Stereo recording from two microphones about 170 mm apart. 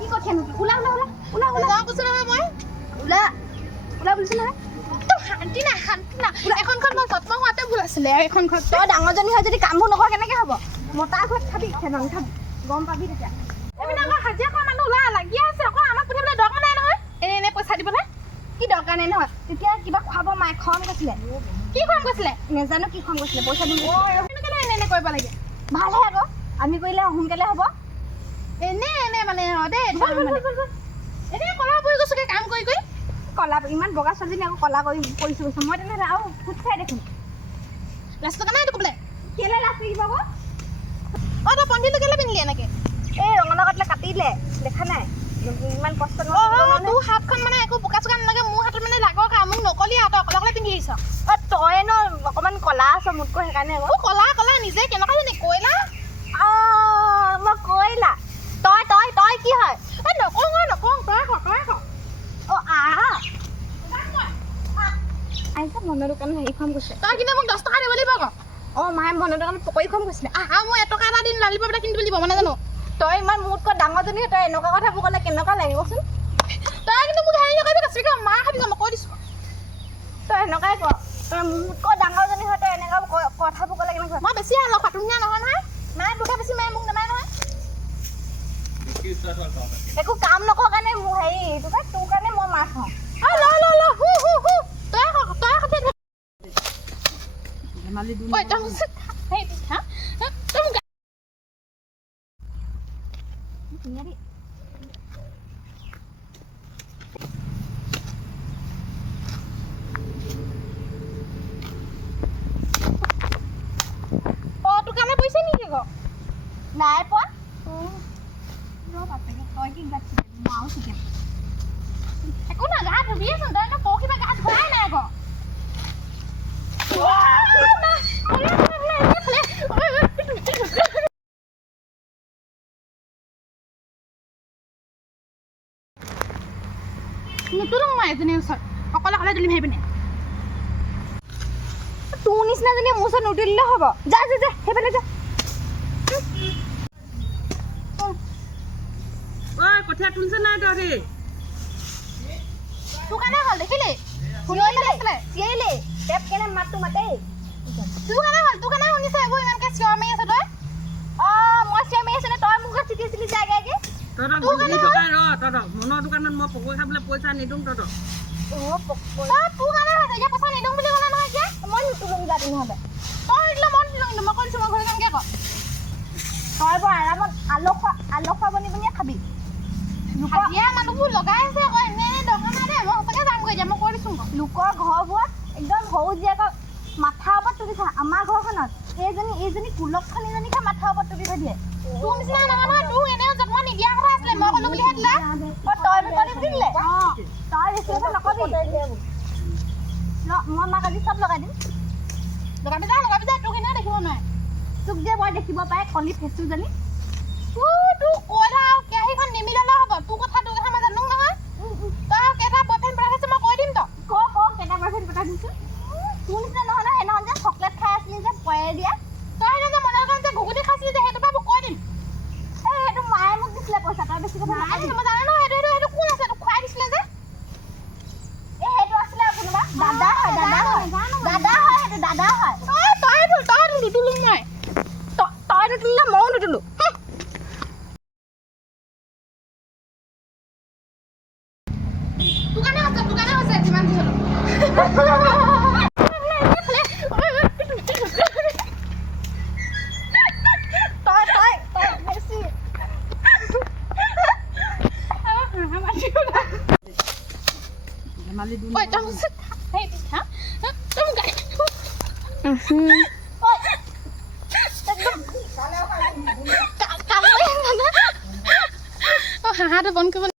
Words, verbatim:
কি কঠিয়া নুকি উলা উলা উলা উলা উলা যাও কৈছ নহয় মই উলা উলা বুলিছ নহয় তো শান্তি না শান্তি না এখন খন মই যত্ন হোৱাতে ভুল আছিল এখন খন তই ডাঙৰজনী হয় যদি কামবোৰ নকৰ কেনেকে হ'ব মতা ঘৰত খাবি খেনাং খাবি গম পাবি তেতিয়া এবিনা আকৌ হাজিয়া কৰা মানুহ ওলা লাগি আছে আকৌ আমাক পঠিয়াবলৈ দৰকাৰ নাই নহয় এনে এনে পইচা দিবলৈ কি দৰকাৰ নাই নহয় তেতিয়া কিবা খুৱাব মায়ে খং কৈছিলে কি খং কৈছিলে নেজানো কি খং কৈছিলে পইচা দিম কেনে এনে এনে কৰিব লাগে ভালহে আকৌ আমি কৰিলে সোনকালে হ'ব এনে এনে মানে দেই এনে কলা পৰি গৈছোকে কাম কৰি কৰি কলা ইমান বগা ছোৱালীজনী আকৌ কলা কৰি কৰিছো কৈছো মই তেনেহ'লে আৰু ফুট খাই দেখোন লাষ্টৰ কাৰণে এইটো ক'লে কেলে লাষ্ট লাগিব আকৌ অ তই পণ্ডিতটো কেলে পিন্ধিলি এনেকে এই ৰঙালাও কাটলে কাটি দিলে দেখা নাই ইমান কষ্ট নহয় তোৰ হাতখন মানে একো বোকা চোকা নালাগে মোৰ হাতত মানে লাগৰ কা মোক নকলি হাত অকলে অকলে পিন্ধি আহিছ অ তই ন অকমান কলা আছ মোতকৈ সেইকাৰণে আকৌ কলা কলা নিজে কেনেকুৱা জানি কয়লা আ মই কয়লা তই তই তই কি হয় এ নকওঁ নকওঁ তই ক তই ক অ আ আইছা মনৰ দোকান হেৰি খাম কৈছে তই কিন্তু মোক দহ টকা দিব লাগিব আকৌ অ মায়ে মনৰ দোকান পকৰি খাম কৈছিলে আহা মই এটকা এটা দিন লালিপপ এটা কিনি দিব মানে জানো তই ইমান মোতকৈ ডাঙৰজনী তই এনেকুৱা কথাবোৰ ক'লে কেনেকুৱা লাগিবচোন তই কিন্তু মোক হেৰি নকৰিবি কাছে কি মা খাবি মই কৈ দিছোঁ তই এনেকুৱাই ক তই মোতকৈ ডাঙৰজনী হয় তই এনেকুৱা কথাবোৰ ক'লে কেনেকুৱা মই বেছি অলপ ফাটুঙীয়া নহয় নহয় মায়ে দুটা বেছি মায়ে মোক নেমায় নহয় একো কাম নকৰ কাৰণে মোৰ হেৰি এইটো কয় তোৰ কাৰণে মই মাৰ খাওঁ অ ল ল ল হু হু হু তই তই খাতে ধেমালি দুন ঐ তই হেই হা তই Nyari. Oh, tukangnya puysa nih kok. Naik po? Oh. Lo patake toy ki gat mau sih. Aku na gat biasa dah na poki ba gat hoy na kok. Wah, na. Nuturung mah itu nih usah. Okala okala jadi hebat nih. Tunis na jadi musa nutil lah apa? Jah jah jah hebat aja. Oh, kothia tunse na tadi. Tu kana hal dekile? Siile, siile. Tap kena matu mate. Tu kana hal? Tu kana unis saya boleh nampak siapa maya satu? Oh, mau siapa maya sana? Toh muka siti siti jaga aja. Tadang beli pakai ro, tadang. Mana dukanan mau pokok kabel poisa nidung tadang. Oh, pokok. Tapi kana ada ya poisa nidung beli kana aja. Mau nidung jadi nih apa? Oh, itu mau nidung, mau kau cuma kau kan kek? Kau apa? Alam alok alok apa ni punya kabi? Luka. Dia mana pun logai sih kau ini dokan ada. Mau sekarang kamu kerja mau kau disungguh. Luka ghaw buat, ekdom ghaw dia kau matha apa tu bisa? Amar ghaw kan? Eh jadi eh jadi kulok kan ini kan matha apa tu bisa dia? Tu mesti nak nak nak tu ini yang zaman ni dia keras le. Mau kau beli hat lah. Kau toy betul ni beli le. Oh, toy itu nak kau beli. Lo mau nak kasih sab logai ni? Logai bisa, logai bisa. Tu kena deh kau nak. Tu dia buat deh kibat pakai konli festu jadi. Uh, tu orang kaya hikan ni mila lah apa? Tu kau thadu kau sama janung nak? Tahu kita boyfriend berapa semua kau dim tu? Kau kau kita boyfriend berapa dim tu? Tu ni tu nak nak nak je coklat khas ni je poy dia. Tahu ni tu mana kan je gugur khas ni je itu apa kau dim? Eh, itu main mungkin disela posa tapi sih kau nak. Ada sama jangan no, itu itu itu kau nak tu kau disela je? Eh, itu asal aku nama. Dada, dada, dada, itu dada. Oh, tahu tu, tahu tu dulu ni. Tahu tahu tu dulu mau tu dulu. Oi, tunggu sebentar. Hei, hah? Tunggu guys. Hmm. Oi. Kamu yang mana? Oh, haha, ada bon ke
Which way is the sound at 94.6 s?
25° left (ahead or behind).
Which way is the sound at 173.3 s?
25° left (ahead or behind).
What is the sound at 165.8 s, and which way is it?
Speech, 85° right.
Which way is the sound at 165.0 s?
80° right.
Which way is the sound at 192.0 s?
25° left (ahead or behind).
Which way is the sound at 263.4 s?
25° right (ahead or behind).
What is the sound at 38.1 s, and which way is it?
A woman's voice, 25° right (ahead or behind).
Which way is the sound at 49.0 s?
25° left (ahead or behind).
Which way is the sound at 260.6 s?
25° left (ahead or behind).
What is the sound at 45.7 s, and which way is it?
Speech, 10° right (ahead or behind).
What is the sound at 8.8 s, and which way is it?
A woman's voice, 20° right (ahead or behind).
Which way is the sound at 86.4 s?
15° left (ahead or behind).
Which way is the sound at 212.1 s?
25° left (ahead or behind).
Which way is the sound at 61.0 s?
30° left (ahead or behind).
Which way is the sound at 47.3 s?
20° left (ahead or behind).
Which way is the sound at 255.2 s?
45° left (ahead or behind).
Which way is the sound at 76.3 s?
5° left (ahead or behind).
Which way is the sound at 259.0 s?
15° left (ahead or behind).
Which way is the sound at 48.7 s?
40° left (ahead or behind).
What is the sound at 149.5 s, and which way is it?
Speech, 80° right.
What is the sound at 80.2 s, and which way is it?
Speech, 10° right (ahead or behind).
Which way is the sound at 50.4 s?
40° left (ahead or behind).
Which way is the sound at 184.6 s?
5° right (ahead or behind).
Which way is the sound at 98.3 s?
25° left (ahead or behind).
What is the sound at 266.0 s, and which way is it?
Snake, 60° left (ahead or behind).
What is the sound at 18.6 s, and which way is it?
A woman's voice, 15° right (ahead or behind).